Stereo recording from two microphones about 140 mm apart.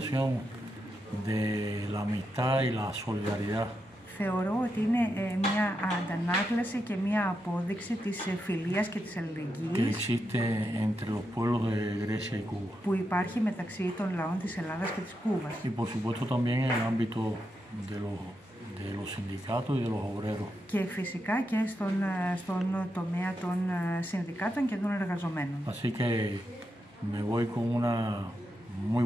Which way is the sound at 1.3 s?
25° right (ahead or behind).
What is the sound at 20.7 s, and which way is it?
A woman's voice, 10° left (ahead or behind).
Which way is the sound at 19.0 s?
25° right (ahead or behind).